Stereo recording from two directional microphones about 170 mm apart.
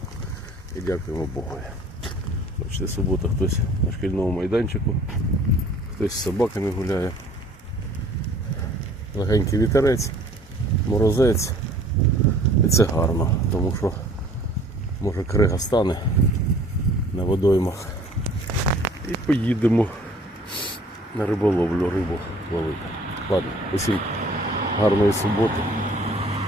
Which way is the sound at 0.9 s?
15° left (ahead or behind).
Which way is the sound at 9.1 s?
20° left (ahead or behind).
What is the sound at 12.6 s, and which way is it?
Speech, 15° left (ahead or behind).